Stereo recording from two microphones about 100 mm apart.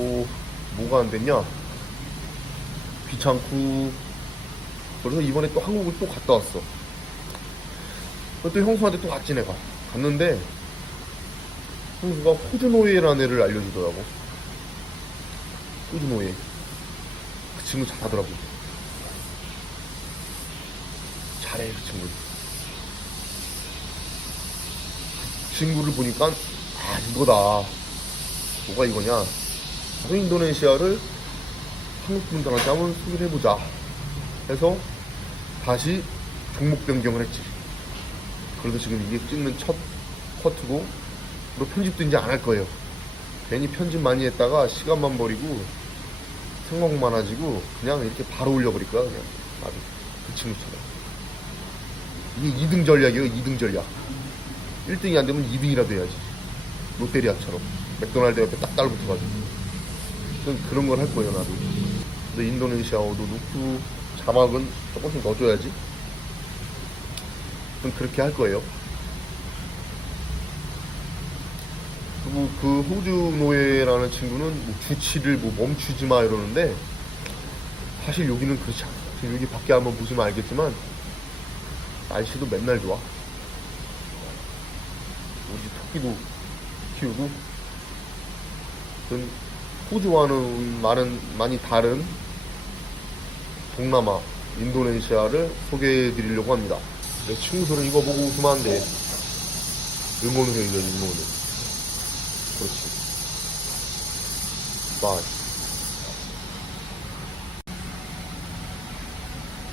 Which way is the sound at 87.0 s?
15° right (ahead or behind).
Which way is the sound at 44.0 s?
5° right (ahead or behind).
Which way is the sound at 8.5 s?
10° right (ahead or behind).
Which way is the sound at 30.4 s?
10° right (ahead or behind).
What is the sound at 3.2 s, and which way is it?
Speech, 10° right (ahead or behind).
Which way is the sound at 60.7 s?
10° right (ahead or behind).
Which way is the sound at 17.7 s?
10° right (ahead or behind).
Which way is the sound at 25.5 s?
5° right (ahead or behind).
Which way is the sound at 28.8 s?
Centre (ahead or behind).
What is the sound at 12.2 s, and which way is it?
Speech, 10° right (ahead or behind).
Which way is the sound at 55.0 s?
10° right (ahead or behind).